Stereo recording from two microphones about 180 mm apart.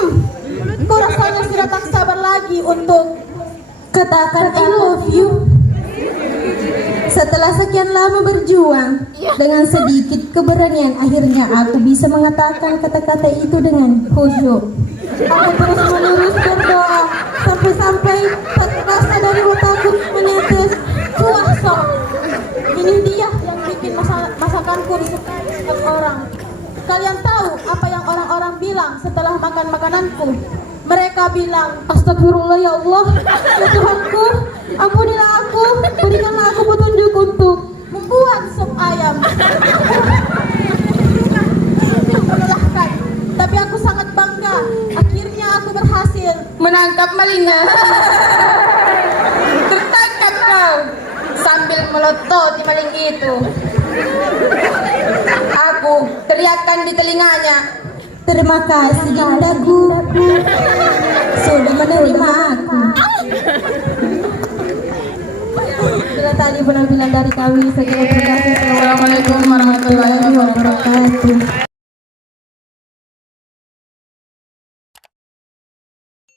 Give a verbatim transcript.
Ku rasanya sudah tak sabar lagi untuk katakan I love you. Setelah sekian lama berjuang, dengan sedikit keberanian akhirnya aku bisa mengatakan kata-kata itu dengan khusyuk. Aku terus menerus berdoa sampai-sampai terasa dari mataku menetes kuasa. Ini dia yang bikin masa masakanku disukai setiap orang. Kalian tahu apa yang orang-orang bilang setelah makan makananku? Mereka bilang, astagfirullah ya Allah, ya Tuhanku, ampunilah aku, berikanlah aku petunjuk untuk membuat sop ayam. Melelahkan, tapi aku sangat bangga. Akhirnya aku berhasil menangkap malingan. Tertangkap kau sambil melototi maling itu. Aku teriakkan di telinganya, terima kasih Dindaku sudah menerima aku. Itulah tadi penampilan dari kami. Segera terima kasih. Assalamualaikum warahmatullahi wabarakatuh.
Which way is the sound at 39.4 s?
40° right (ahead or behind).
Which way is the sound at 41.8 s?
25° right (ahead or behind).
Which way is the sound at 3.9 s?
25° left (ahead or behind).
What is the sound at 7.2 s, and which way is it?
A woman's voice, 25° left (ahead or behind).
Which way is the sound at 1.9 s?
25° left (ahead or behind).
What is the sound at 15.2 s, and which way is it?
Speech, 45° right (ahead or behind).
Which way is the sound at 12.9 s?
25° left (ahead or behind).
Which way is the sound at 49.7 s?
30° left (ahead or behind).